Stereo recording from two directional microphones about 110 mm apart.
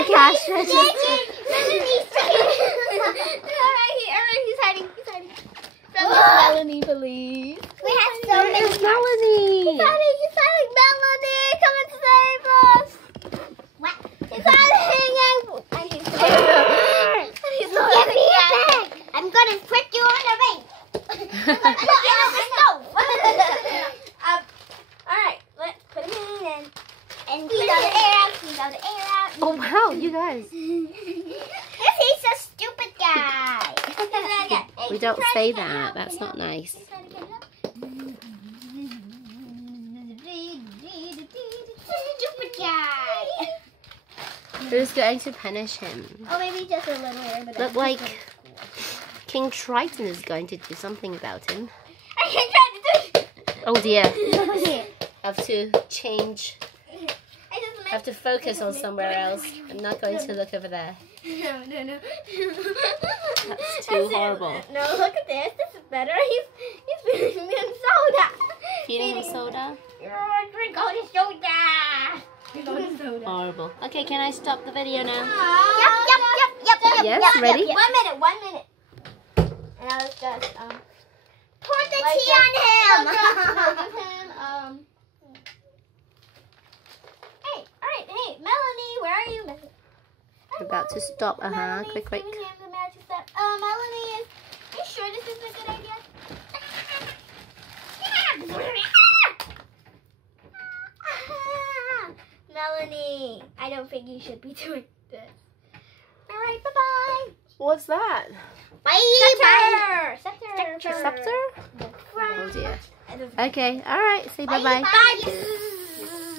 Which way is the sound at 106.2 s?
30° right (ahead or behind).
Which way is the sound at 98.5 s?
25° right (ahead or behind).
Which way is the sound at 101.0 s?
10° right (ahead or behind).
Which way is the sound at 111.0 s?
20° left (ahead or behind).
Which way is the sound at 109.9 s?
Centre (ahead or behind).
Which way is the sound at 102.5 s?
10° right (ahead or behind).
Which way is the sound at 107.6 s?
30° left (ahead or behind).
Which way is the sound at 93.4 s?
20° right (ahead or behind).